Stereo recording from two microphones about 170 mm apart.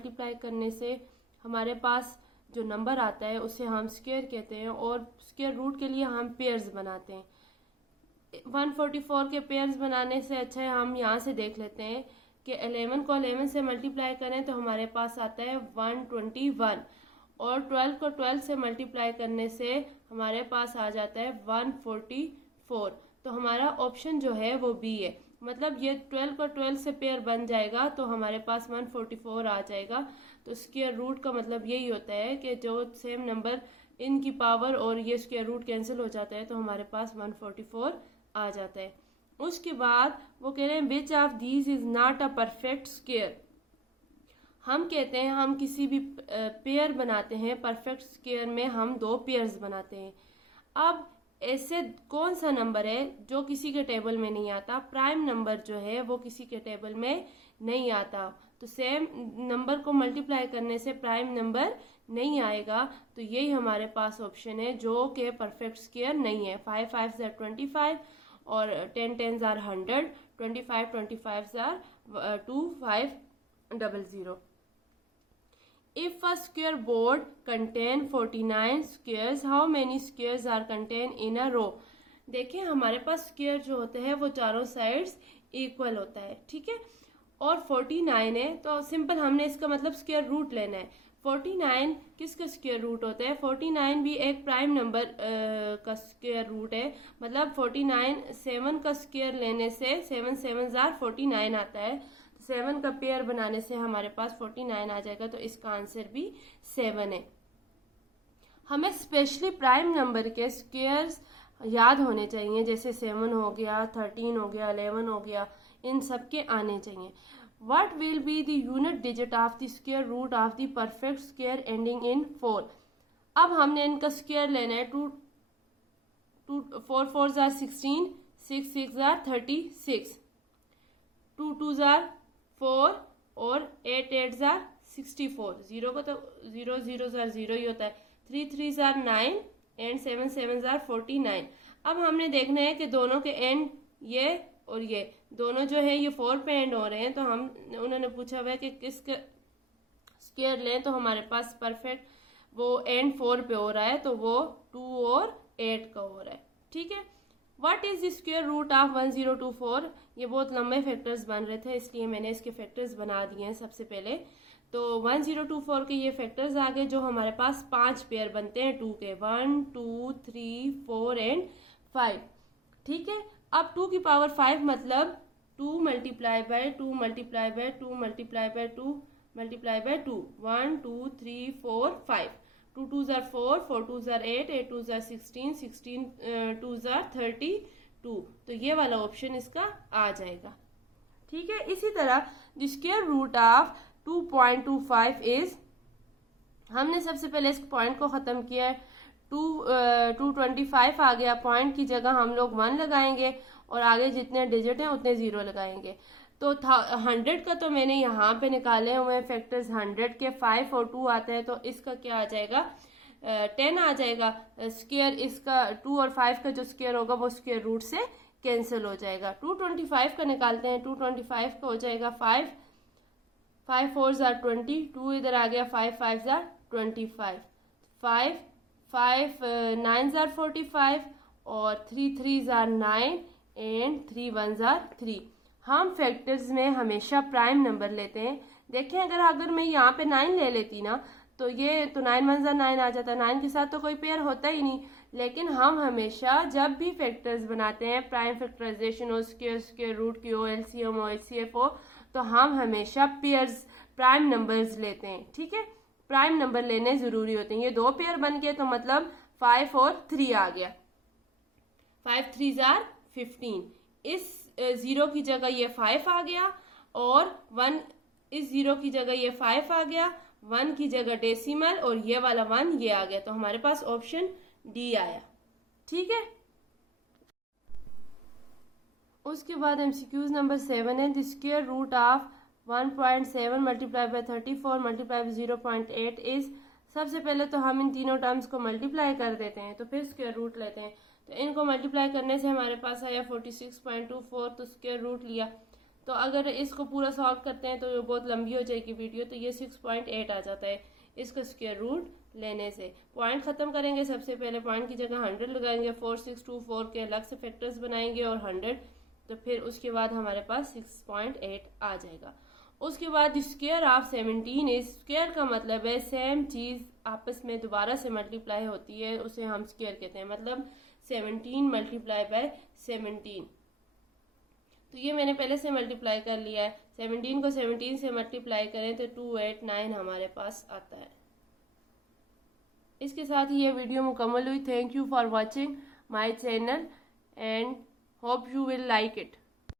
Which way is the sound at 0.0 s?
25° right (ahead or behind).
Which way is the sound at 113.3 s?
25° right (ahead or behind).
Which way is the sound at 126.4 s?
35° right (ahead or behind).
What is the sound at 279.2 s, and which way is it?
A woman's voice, 20° right (ahead or behind).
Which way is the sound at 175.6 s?
50° right (ahead or behind).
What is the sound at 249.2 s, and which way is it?
A woman's voice, 5° right (ahead or behind).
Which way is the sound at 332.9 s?
35° right (ahead or behind).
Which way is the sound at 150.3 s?
25° right (ahead or behind).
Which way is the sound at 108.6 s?
30° right (ahead or behind).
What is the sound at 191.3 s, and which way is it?
A woman's voice, 10° right (ahead or behind).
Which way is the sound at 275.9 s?
10° right (ahead or behind).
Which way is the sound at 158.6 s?
30° right (ahead or behind).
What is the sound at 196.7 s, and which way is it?
A woman's voice, 20° right (ahead or behind).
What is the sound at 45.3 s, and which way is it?
A woman's voice, 35° right (ahead or behind).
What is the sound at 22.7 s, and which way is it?
A woman's voice, 40° right (ahead or behind).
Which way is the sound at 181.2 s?
45° right (ahead or behind).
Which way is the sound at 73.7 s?
15° right (ahead or behind).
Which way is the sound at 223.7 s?
30° right (ahead or behind).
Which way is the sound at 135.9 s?
45° right (ahead or behind).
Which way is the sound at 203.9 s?
20° right (ahead or behind).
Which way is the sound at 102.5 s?
15° right (ahead or behind).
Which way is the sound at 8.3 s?
30° right (ahead or behind).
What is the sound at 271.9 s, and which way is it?
A woman's voice, 35° right (ahead or behind).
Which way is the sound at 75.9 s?
30° right (ahead or behind).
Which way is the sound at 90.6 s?
35° right (ahead or behind).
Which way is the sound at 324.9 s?
35° right (ahead or behind).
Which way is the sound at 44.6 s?
30° right (ahead or behind).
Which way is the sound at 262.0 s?
40° right (ahead or behind).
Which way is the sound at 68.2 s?
35° right (ahead or behind).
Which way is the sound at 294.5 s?
30° right (ahead or behind).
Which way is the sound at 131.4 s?
35° right (ahead or behind).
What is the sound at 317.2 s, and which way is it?
A woman's voice, 30° right (ahead or behind).